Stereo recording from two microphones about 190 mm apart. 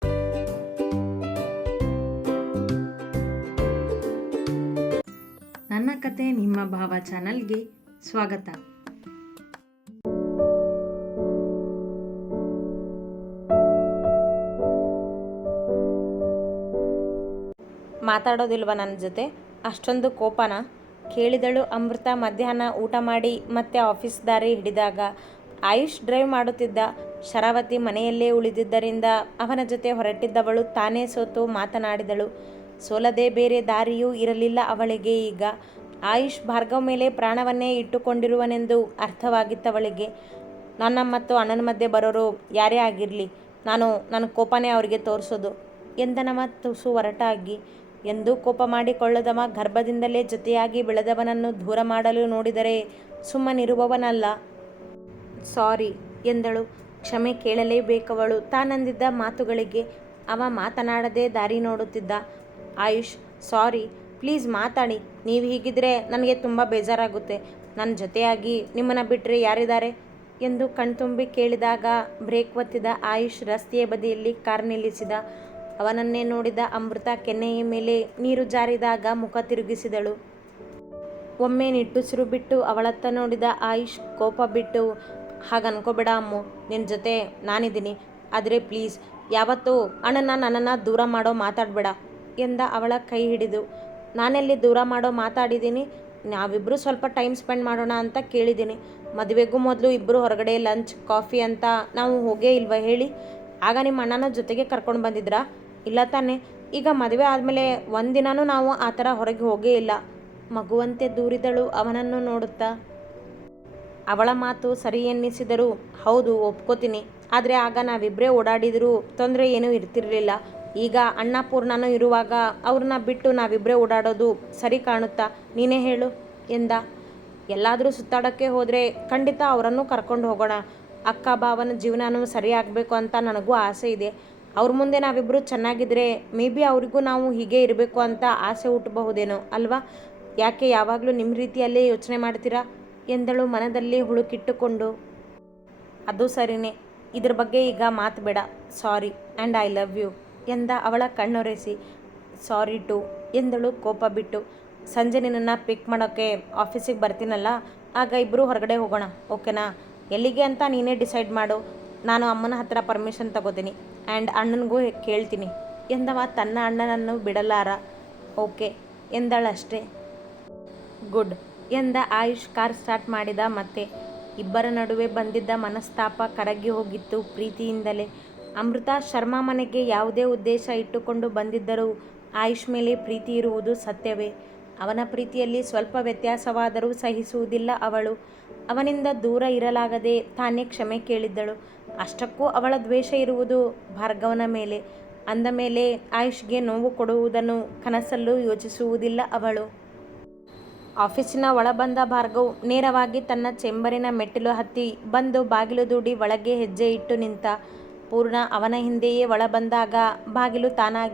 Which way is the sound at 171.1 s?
5° right (ahead or behind).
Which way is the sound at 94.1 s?
5° right (ahead or behind).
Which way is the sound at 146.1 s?
5° right (ahead or behind).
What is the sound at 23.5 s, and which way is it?
Speech, 5° right (ahead or behind).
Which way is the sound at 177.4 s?
40° right (ahead or behind).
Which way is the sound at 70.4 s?
5° right (ahead or behind).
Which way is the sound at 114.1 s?
5° right (ahead or behind).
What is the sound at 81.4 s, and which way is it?
A woman's voice, 5° right (ahead or behind).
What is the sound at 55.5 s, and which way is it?
A woman's voice, 10° right (ahead or behind).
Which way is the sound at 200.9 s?
5° right (ahead or behind).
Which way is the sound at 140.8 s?
5° right (ahead or behind).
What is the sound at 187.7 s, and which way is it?
A woman's voice, 5° right (ahead or behind).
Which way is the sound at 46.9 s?
5° right (ahead or behind).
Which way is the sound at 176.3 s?
10° left (ahead or behind).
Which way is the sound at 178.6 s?
5° right (ahead or behind).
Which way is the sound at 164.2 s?
5° right (ahead or behind).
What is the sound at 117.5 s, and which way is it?
Speech, 5° right (ahead or behind).